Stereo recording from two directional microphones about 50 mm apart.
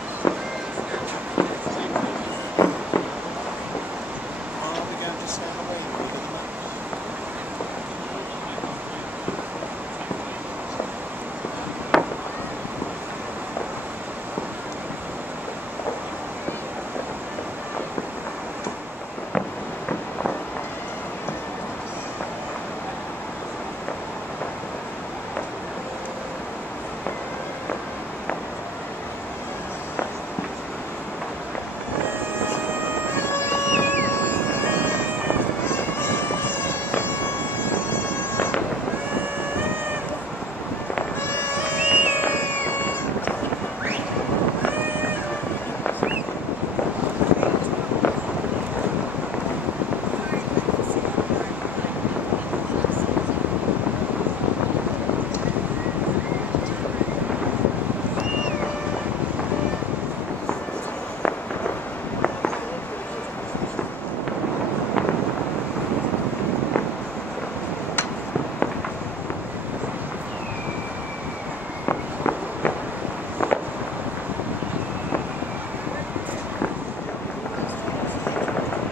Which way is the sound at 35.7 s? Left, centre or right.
Left.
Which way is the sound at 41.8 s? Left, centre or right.
Right.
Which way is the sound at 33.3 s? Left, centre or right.
Left.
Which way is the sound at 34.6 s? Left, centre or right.
Right.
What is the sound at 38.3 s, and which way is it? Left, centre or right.
Fireworks, left.